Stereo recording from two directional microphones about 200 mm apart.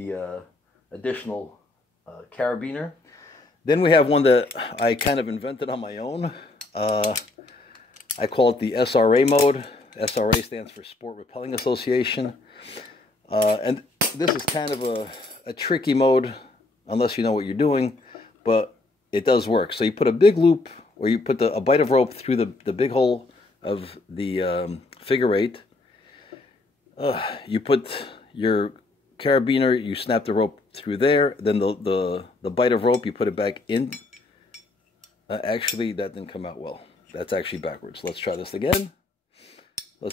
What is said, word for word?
the uh, additional uh, carabiner. Then we have one that I kind of invented on my own. Uh, I call it the S R A mode. S R A stands for Sport Rappelling Association. Uh, and this is kind of a, a tricky mode, unless you know what you're doing, but it does work. So you put a big loop, or you put the, a bight of rope through the, the big hole of the um, figure eight. Uh, you put your carabiner, you snap the rope through there, then the, the, the bight of rope, you put it back in. Uh, actually, that didn't come out well. That's actually backwards. Let's try this again.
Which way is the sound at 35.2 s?
25° left (ahead or behind).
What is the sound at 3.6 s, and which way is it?
Cutlery, 25° left (ahead or behind).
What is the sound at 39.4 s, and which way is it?
Breathing, 30° left (ahead or behind).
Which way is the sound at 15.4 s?
50° left (ahead or behind).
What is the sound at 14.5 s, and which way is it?
Cutlery, 25° left (ahead or behind).